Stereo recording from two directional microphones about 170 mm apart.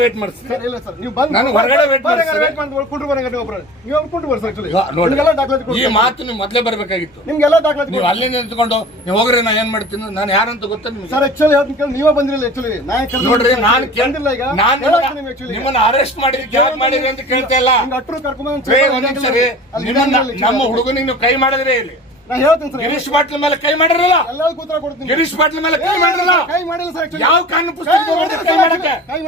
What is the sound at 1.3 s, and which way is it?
Speech, 30° left (ahead or behind).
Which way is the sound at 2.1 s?
15° left (ahead or behind).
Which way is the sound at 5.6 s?
35° left (ahead or behind).